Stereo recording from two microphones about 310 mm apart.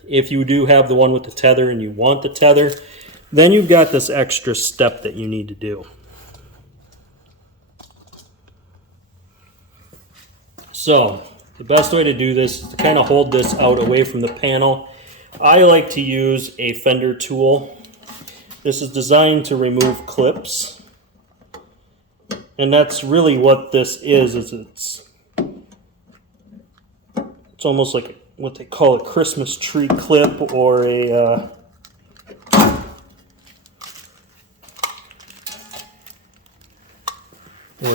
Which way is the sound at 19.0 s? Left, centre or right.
Right.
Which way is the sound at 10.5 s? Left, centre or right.
Right.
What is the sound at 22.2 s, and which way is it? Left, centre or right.
Speech, centre.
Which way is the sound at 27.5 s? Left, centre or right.
Centre.